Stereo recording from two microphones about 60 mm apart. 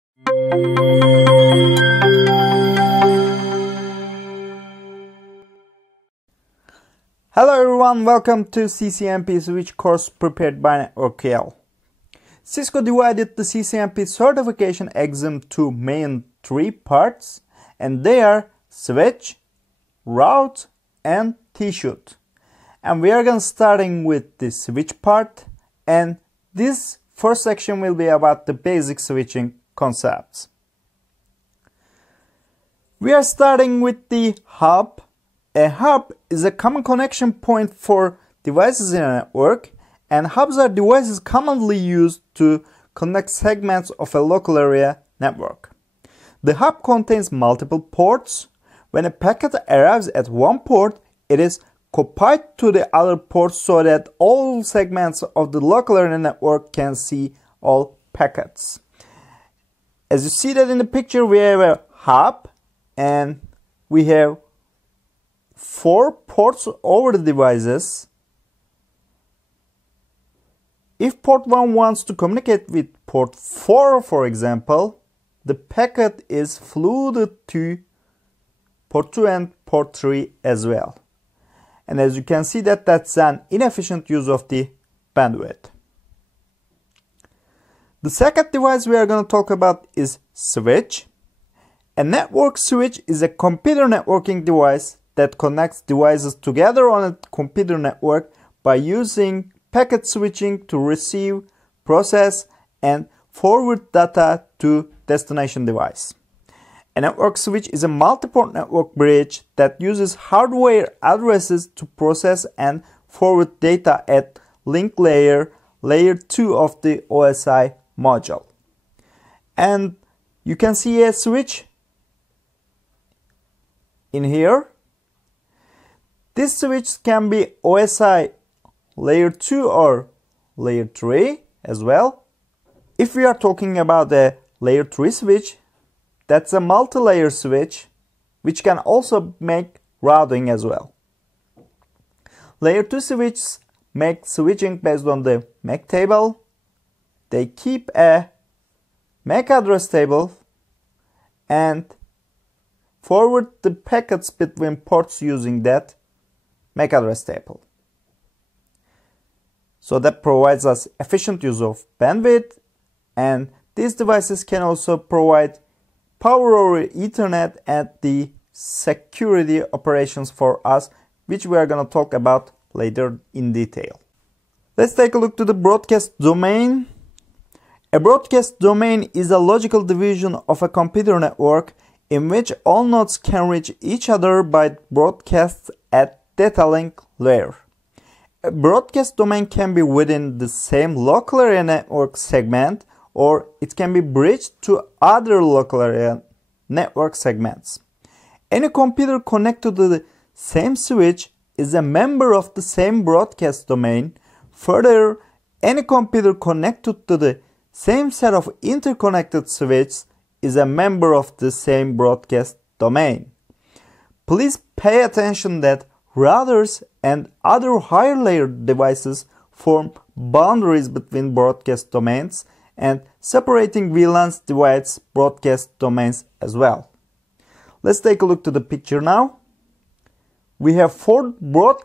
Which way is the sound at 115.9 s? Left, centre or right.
Centre.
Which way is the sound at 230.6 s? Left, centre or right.
Centre.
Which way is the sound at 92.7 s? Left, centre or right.
Centre.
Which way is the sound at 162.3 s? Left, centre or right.
Centre.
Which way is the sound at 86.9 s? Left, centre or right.
Centre.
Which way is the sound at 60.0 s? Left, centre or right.
Centre.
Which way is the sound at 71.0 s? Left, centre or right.
Centre.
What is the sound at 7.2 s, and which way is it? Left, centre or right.
Speech, centre.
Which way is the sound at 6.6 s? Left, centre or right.
Centre.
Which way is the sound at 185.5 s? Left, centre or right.
Centre.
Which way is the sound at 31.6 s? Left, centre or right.
Centre.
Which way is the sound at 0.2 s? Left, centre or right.
Centre.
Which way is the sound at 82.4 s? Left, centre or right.
Centre.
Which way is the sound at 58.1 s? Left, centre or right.
Centre.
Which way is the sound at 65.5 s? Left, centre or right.
Centre.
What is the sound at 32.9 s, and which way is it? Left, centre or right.
Speech, centre.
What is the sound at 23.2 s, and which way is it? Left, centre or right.
Speech, centre.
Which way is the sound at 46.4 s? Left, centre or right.
Centre.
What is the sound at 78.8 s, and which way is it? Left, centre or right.
Speech, centre.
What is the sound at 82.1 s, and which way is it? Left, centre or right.
Speech, right.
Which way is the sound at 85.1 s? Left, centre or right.
Centre.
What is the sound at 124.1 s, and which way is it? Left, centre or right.
Speech, centre.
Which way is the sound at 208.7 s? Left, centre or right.
Centre.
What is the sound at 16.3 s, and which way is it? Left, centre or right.
Speech, centre.